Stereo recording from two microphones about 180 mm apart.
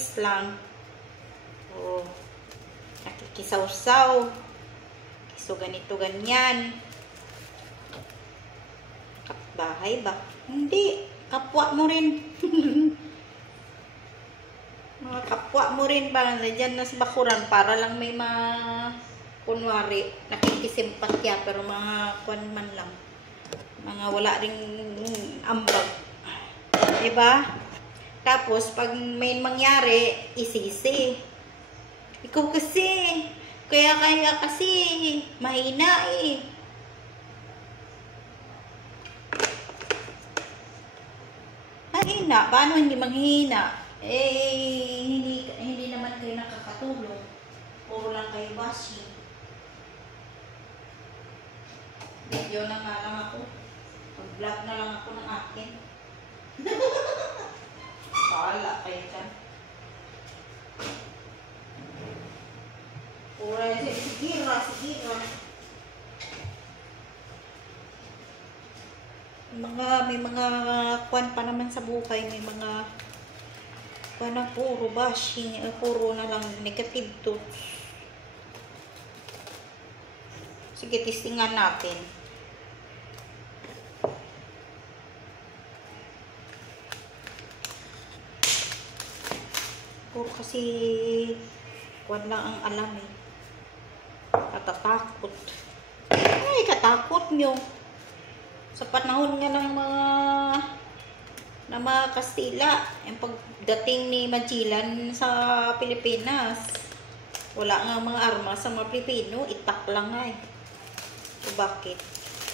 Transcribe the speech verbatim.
lang. O, nakikisaw-saw. So, ganito, ganyan. Kapbahay ba? Hindi. Kapwa mo rin. Mga kapwa mo rin ba? Diyan na sa bakuran para lang may mga kunwari, nakikisimpatya pero mga kwan man lang. Mga wala ring ambag. Diba? Tapos, pag may mangyari, isisi. Ikaw kasi, kaya kaya kasi, mahina eh. Mahina? Paano hindi manghina? Eh, hindi, hindi naman kayo nakakatulong. Puro lang kayo bashing. Video na nga lang ako. Mag-vlog na lang ako ng akin. Bahala kayo dyan. Pura yun. Sigira, sigira. Mga, may mga kwan pa naman sa buhay. May mga kwan na puro bashing. Puro na lang negative to. Sige, testingan natin. Puro kasi kwan lang ang alam eh. Katatakot. Ay, katakot nyo. Sa panahon nga ng mga na mga Kastila, yung pagdating ni Magellan sa Pilipinas, wala nga mga armas sa mga Pilipino, itak lang nga eh. So, bakit?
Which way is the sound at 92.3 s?
40° left (ahead or behind).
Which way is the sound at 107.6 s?
45° left (ahead or behind).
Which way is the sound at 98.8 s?
45° left (ahead or behind).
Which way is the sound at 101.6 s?
45° left (ahead or behind).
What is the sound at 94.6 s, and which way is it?
Speech, 40° left (ahead or behind).